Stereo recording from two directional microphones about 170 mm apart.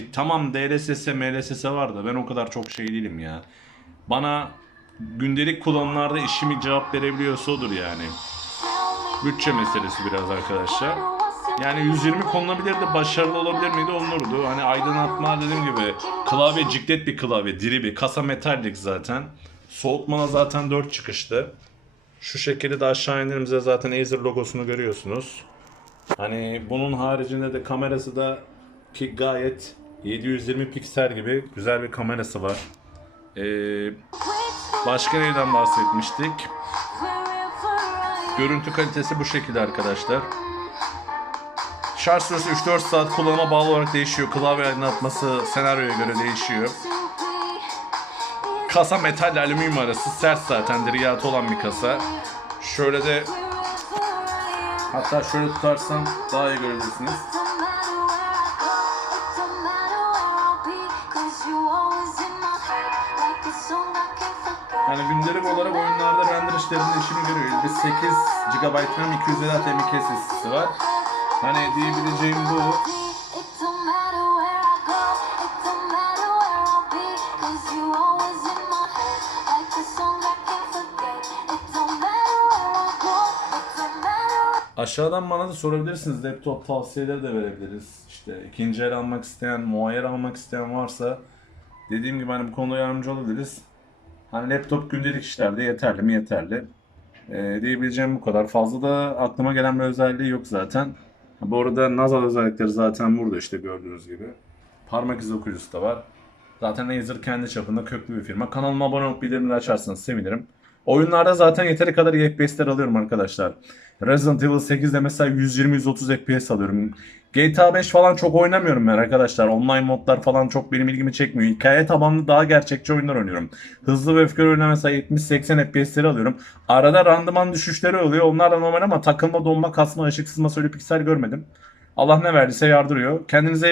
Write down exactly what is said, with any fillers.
Tamam D L S S, M L S S var da ben o kadar çok şey değilim ya. Bana gündelik kullanımlarda işimi cevap verebiliyorsa odur yani. Bütçe meselesi biraz arkadaşlar. Yani yüz yirmi konulabilirdi, başarılı olabilir miydi, olurdu. Hani aydınlatma dediğim gibi klavye ciklet bir klavye, diri bir kasa, metalik zaten. Soğutmana zaten dört çıkıştı. Şu şekilde de aşağı indiğimizde zaten Acer logosunu görüyorsunuz. Hani bunun haricinde de kamerası da ki gayet yedi yüz yirmi piksel gibi güzel bir kamerası var. Ee, başka neyden bahsetmiştik? Görüntü kalitesi bu şekilde arkadaşlar. Şarj süresi üç dört saat, kullanıma bağlı olarak değişiyor. Klavye aydınlatması senaryoya göre değişiyor. Kasa metal alüminyum arası, sert zaten, diriyatı olan bir kasa. Şöyle de, hatta şöyle tutarsam daha iyi göreceksiniz. Yani gündelik olarak oyunlarda render işlerinde işimi görüyor. Bir sekiz gigabayt RAM, iki yüz elli altı M iki S S D'si var. Hani diyebileceğim bu. Aşağıdan bana da sorabilirsiniz. Laptop tavsiyeleri de verebiliriz. İşte ikinci el almak isteyen, muayyer almak isteyen varsa dediğim gibi hani bu konuda yardımcı olabiliriz. Hani laptop gündelik işlerde yeterli mi? Yeterli. Ee, diyebileceğim bu kadar. Fazla da aklıma gelen bir özelliği yok zaten. Bu arada nazal özellikleri zaten burada işte gördüğünüz gibi. Parmak izi okuyucusu da var. Zaten Acer kendi çapında köklü bir firma. Kanalıma abone olup bildirimleri açarsanız sevinirim. Oyunlarda zaten yeteri kadar iyi F P S'ler alıyorum arkadaşlar. Resident Evil sekizde mesela yüz yirmi yüz otuz F P S alıyorum. G T A beş falan çok oynamıyorum ben arkadaşlar. Online modlar falan çok benim ilgimi çekmiyor. Hikaye tabanlı daha gerçekçi oyunlar oynuyorum. Hızlı ve öfkeli oyunlar mesela yetmiş seksen F P S'leri alıyorum. Arada randıman düşüşleri oluyor. Onlar da normal ama takılma, donma, kasma, ışık sızması öyle piksel görmedim. Allah ne verdiyse yardırıyor. Kendinize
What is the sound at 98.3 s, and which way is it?
Speech, 5° left (ahead or behind).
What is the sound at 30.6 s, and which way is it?
Speech, 25° left (ahead or behind).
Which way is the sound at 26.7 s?
35° left (ahead or behind).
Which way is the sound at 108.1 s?
10° left (ahead or behind).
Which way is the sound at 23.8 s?
15° right (ahead or behind).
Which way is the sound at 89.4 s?
25° left (ahead or behind).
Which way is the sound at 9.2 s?
Centre (ahead or behind).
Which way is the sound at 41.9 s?
Centre (ahead or behind).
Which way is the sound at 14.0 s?
15° right (ahead or behind).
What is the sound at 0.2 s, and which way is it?
Speech, centre (ahead or behind).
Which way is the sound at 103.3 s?
20° left (ahead or behind).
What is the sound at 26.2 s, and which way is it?
Speech, 20° left (ahead or behind).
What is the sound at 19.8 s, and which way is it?
A man's voice, 15° right (ahead or behind).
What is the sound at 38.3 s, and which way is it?
Speech, 5° right (ahead or behind).